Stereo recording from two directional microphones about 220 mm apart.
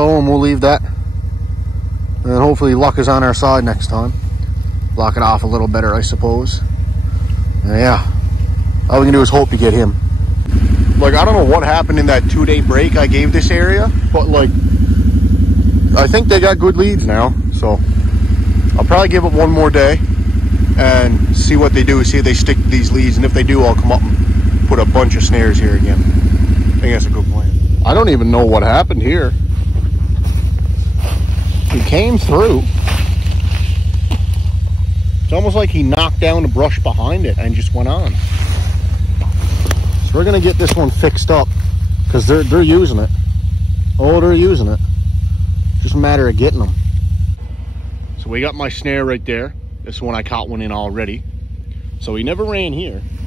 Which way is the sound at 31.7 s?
Centre (ahead or behind).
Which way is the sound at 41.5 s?
5° right (ahead or behind).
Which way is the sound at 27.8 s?
15° left (ahead or behind).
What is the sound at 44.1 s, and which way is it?
Speech, 15° right (ahead or behind).